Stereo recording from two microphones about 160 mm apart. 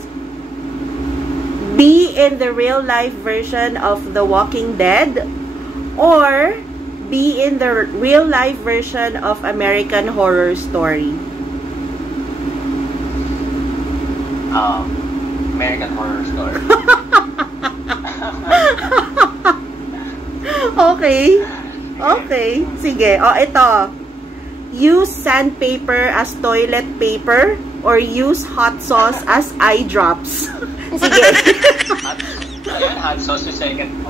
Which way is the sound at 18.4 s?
5° right (ahead or behind).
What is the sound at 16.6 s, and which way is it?
Chuckle, 10° right (ahead or behind).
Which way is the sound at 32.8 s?
15° left (ahead or behind).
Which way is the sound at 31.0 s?
Centre (ahead or behind).